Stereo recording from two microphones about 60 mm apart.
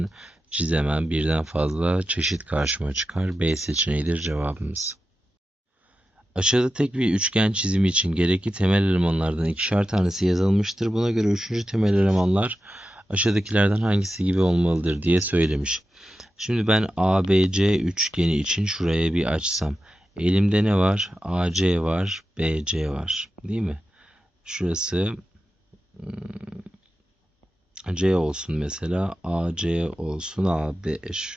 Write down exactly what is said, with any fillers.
çizemem. Birden fazla çeşit karşıma çıkar. B seçeneğidir cevabımız. Aşağıda tek bir üçgen çizimi için gerekli temel elemanlardan ikişer tanesi yazılmıştır. Buna göre üçüncü temel elemanlar aşağıdakilerden hangisi gibi olmalıdır diye söylemiş. Şimdi ben A B C üçgeni için şuraya bir açsam. Elimde ne var? A C var, B C var. Değil mi? Şurası C olsun mesela. A C olsun, A B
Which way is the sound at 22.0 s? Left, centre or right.
Centre.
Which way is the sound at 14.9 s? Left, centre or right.
Right.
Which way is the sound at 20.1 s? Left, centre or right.
Centre.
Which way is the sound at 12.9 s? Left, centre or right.
Right.